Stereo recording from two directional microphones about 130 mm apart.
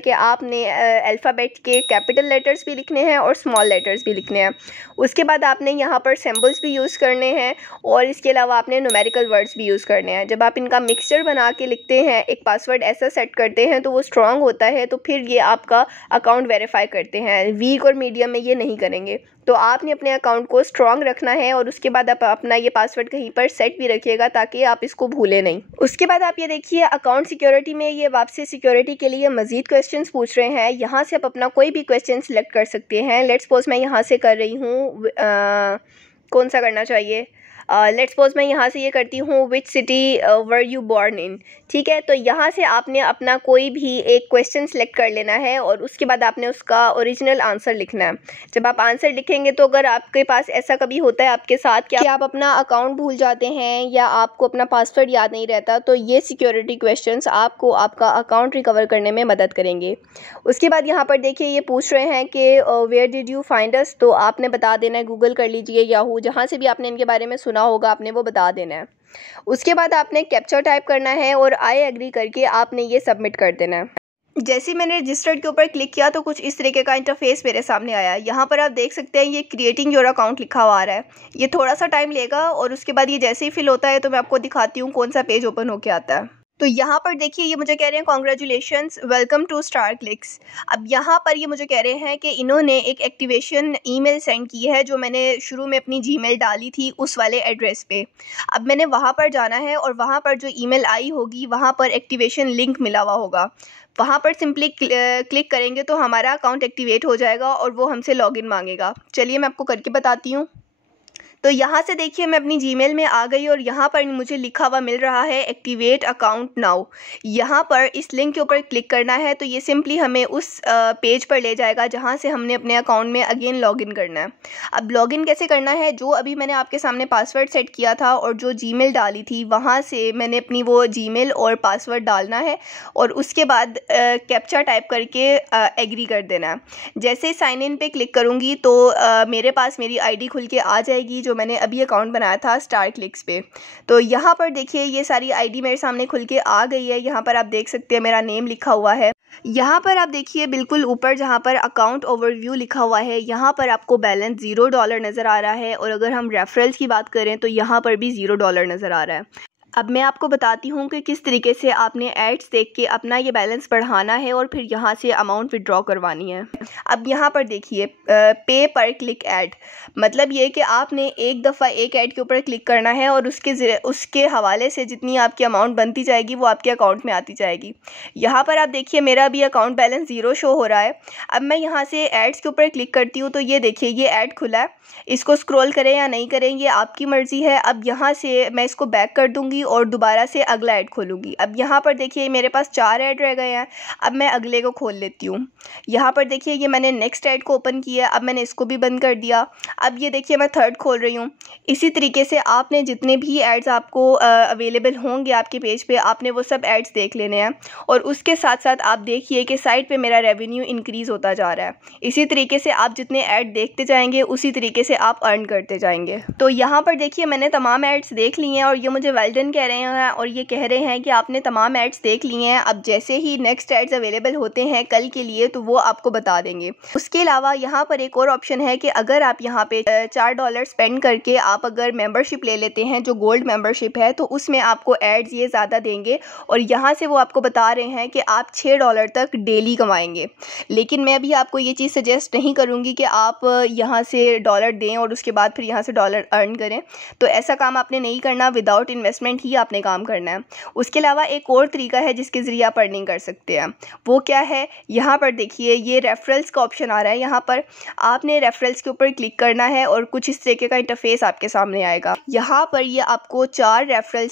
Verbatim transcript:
कि आपने अल्फ़ाबेट के कैपिटल लेटर्स भी लिखने हैं और स्मॉल लेटर्स भी लिखने हैं। उसके बाद आपने यहाँ पर सिंबल्स भी यूज़ करने हैं और इसके अलावा आपने न्यूमेरिकल वर्ड्स भी यूज़ करने हैं। जब आप इनका मिक्सचर बना के लिखते हैं, एक पासवर्ड ऐसा सेट करते हैं तो वो स्ट्रॉन्ग होता है, तो फिर ये आपका अकाउंट वेरीफाई करते हैं। वीक और मीडियम में ये नहीं करेंगे। तो आपने अपने अकाउंट को स्ट्रॉन्ग रखना है और उसके बाद आप अपना ये पासवर्ड कहीं पर सेट भी रखिएगा ताकि आप इसको भूलें नहीं। उसके बाद आप ये देखिए अकाउंट सिक्योरिटी में ये वापसी सिक्योरिटी के लिए मजीद क्वेश्चंस पूछ रहे हैं। यहाँ से आप अपना कोई भी क्वेश्चन सिलेक्ट कर सकते हैं। लेट्स सपोज मैं यहाँ से कर रही हूँ, कौन सा करना चाहिए, लेट्स सपोज मैं यहाँ से ये करती हूँ which city were you born in. ठीक है, तो यहाँ से आपने अपना कोई भी एक क्वेश्चन सेलेक्ट कर लेना है और उसके बाद आपने उसका ओरिजिनल आंसर लिखना है। जब आप आंसर लिखेंगे तो अगर आपके पास ऐसा कभी होता है आपके साथ कि आप अपना अकाउंट भूल जाते हैं या आपको अपना पासवर्ड याद नहीं रहता, तो ये सिक्योरिटी क्वेश्चंस आपको आपका अकाउंट रिकवर करने में मदद करेंगे। उसके बाद यहाँ पर देखिए ये पूछ रहे हैं कि where did you find us, तो आपने बता देना है, गूगल कर लीजिए, याहू, जहाँ से भी आपने इनके बारे में सुना होगा आपने वो बता देना है। उसके बाद आपने कैप्चा टाइप करना है और आई एग्री करके आपने ये सबमिट कर देना है। जैसे मैंने रजिस्टर्ड के ऊपर क्लिक किया तो कुछ इस तरीके का इंटरफेस मेरे सामने आया। यहाँ पर आप देख सकते हैं ये क्रिएटिंग योर अकाउंट लिखा हुआ आ रहा है। ये थोड़ा सा टाइम लेगा और उसके बाद ये जैसे ही फिल होता है तो मैं आपको दिखाती हूँ कौन सा पेज ओपन होके आता है। तो यहाँ पर देखिए ये मुझे कह रहे हैं congratulations, welcome to star clicks. अब यहाँ पर ये मुझे कह रहे हैं कि इन्होंने एक एक्टिवेशन ईमेल सेंड की है जो मैंने शुरू में अपनी जीमेल डाली थी उस वाले एड्रेस पे। अब मैंने वहाँ पर जाना है और वहाँ पर जो ईमेल आई होगी वहाँ पर एक्टिवेशन लिंक मिला हुआ होगा। वहाँ पर सिंपली क्लिक करेंगे तो हमारा अकाउंट एक्टिवेट हो जाएगा और वो हमसे लॉगिन मांगेगा। चलिए मैं आपको करके बताती हूँ। तो यहाँ से देखिए मैं अपनी जीमेल में आ गई और यहाँ पर मुझे लिखा हुआ मिल रहा है एक्टिवेट अकाउंट नाउ। यहाँ पर इस लिंक के ऊपर क्लिक करना है तो ये सिंपली हमें उस पेज पर ले जाएगा जहाँ से हमने अपने अकाउंट में अगेन लॉगिन करना है। अब लॉगिन कैसे करना है, जो अभी मैंने आपके सामने पासवर्ड सेट किया था और जो जीमेल डाली थी वहाँ से मैंने अपनी वो जीमेल और पासवर्ड डालना है और उसके बाद कैप्चा टाइप करके एग्री कर देना है। जैसे साइन इन पे क्लिक करूँगी तो आ, मेरे पास मेरी आई डी खुल के आ जाएगी जो मैंने अभी अकाउंट बनाया था स्टार क्लिक्स पे। तो यहाँ पर देखिए ये सारी आईडी मेरे सामने खुल के आ गई है। यहाँ पर आप देख सकते हैं मेरा नेम लिखा हुआ है। यहाँ पर आप देखिए बिल्कुल ऊपर जहाँ पर अकाउंट ओवरव्यू लिखा हुआ है यहाँ पर आपको बैलेंस ज़ीरो डॉलर नज़र आ रहा है और अगर हम रेफरल्स की बात करें तो यहाँ पर भी ज़ीरो डॉलर नज़र आ रहा है। अब मैं आपको बताती हूँ कि किस तरीके से आपने एड्स देख के अपना ये बैलेंस बढ़ाना है और फिर यहाँ से अमाउंट विड्रॉ करवानी है। अब यहाँ पर देखिए पे पर क्लिक ऐड, मतलब ये कि आपने एक दफ़ा एक ऐड के ऊपर क्लिक करना है और उसके उसके हवाले से जितनी आपकी अमाउंट बनती जाएगी वो आपके अकाउंट में आती जाएगी। यहाँ पर आप देखिए मेरा अभी अकाउंट बैलेंस ज़ीरो शो हो रहा है। अब मैं यहाँ से एड्स के ऊपर क्लिक करती हूँ तो ये देखिए ये ऐड खुला है, इसको स्क्रॉल करें या नहीं करें ये आपकी मर्ज़ी है। अब यहाँ से मैं इसको बैक कर दूँगी और दोबारा से अगला ऐड खोलूँगी। अब यहाँ पर देखिए मेरे पास चार ऐड रह गए हैं। अब मैं अगले को खोल लेती हूँ। यहाँ पर देखिए ये मैंने नेक्स्ट ऐड को ओपन किया, अब मैंने इसको भी बंद कर दिया। अब ये देखिए मैं थर्ड खोल रही हूँ। इसी तरीके से आपने जितने भी ऐड्स आपको अवेलेबल होंगे आपके पेज पे आपने वो सब ऐड्स देख लेने हैं और उसके साथ साथ आप देखिए कि साइट पे मेरा रेवेन्यू इंक्रीज़ होता जा रहा है। इसी तरीके से आप जितने ऐड देखते जाएंगे उसी तरीके से आप अर्न करते जाएंगे। तो यहाँ पर देखिए मैंने तमाम एड्स देख लिए हैं और ये मुझे वेल डन कह रहे हैं और ये कह रहे हैं कि आपने तमाम एड्स देख लिए हैं। अब जैसे ही नेक्स्ट एड्स अवेलेबल होते हैं कल के लिए तो वो आपको बता देंगे। उसके अलावा यहाँ पर एक और ऑप्शन है कि अगर आप यहाँ पे चार डॉलर स्पेंड करके आप अगर मेंबरशिप ले लेते हैं जो गोल्ड मेंबरशिप है तो उसमें आपको एड्स ये ज़्यादा देंगे और यहाँ से वो आपको बता रहे हैं कि आप छः डॉलर तक डेली कमाएंगे। लेकिन मैं भी आपको ये चीज़ सजेस्ट नहीं करूँगी कि आप यहाँ से डॉलर दें और उसके बाद फिर यहाँ से डॉलर अर्न करें। तो ऐसा काम आपने नहीं करना, विदाउट इन्वेस्टमेंट ही आपने काम करना है। उसके अलावा एक और तरीका है जिसके ज़रिए आप अर्निंग कर सकते हैं। वो क्या है, यहाँ पर देखिए ये रेफरल्स का ऑप्शन आ रहा है। यहाँ पर आपने रेफरल्स के ऊपर क्लिक करना है और कुछ इस तरीके का इंटरफेस आपके सामने आएगा। यहाँ पर ये आपको चार रेफरल्स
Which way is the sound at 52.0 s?
45° left (ahead or behind).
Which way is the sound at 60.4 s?
20° left (ahead or behind).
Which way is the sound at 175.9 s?
20° left (ahead or behind).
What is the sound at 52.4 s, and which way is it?
A woman's voice, 35° left (ahead or behind).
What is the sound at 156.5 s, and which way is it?
A woman's voice, 30° left (ahead or behind).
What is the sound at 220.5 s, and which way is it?
A woman's voice, 15° left (ahead or behind).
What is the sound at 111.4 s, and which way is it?
A woman's voice, 25° left (ahead or behind).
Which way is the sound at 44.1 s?
20° left (ahead or behind).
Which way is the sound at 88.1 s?
20° left (ahead or behind).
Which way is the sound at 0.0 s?
25° left (ahead or behind).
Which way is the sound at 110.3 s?
25° left (ahead or behind).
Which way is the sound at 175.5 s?
Centre (ahead or behind).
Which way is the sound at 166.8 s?
20° left (ahead or behind).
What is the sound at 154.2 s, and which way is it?
Speech, 25° left (ahead or behind).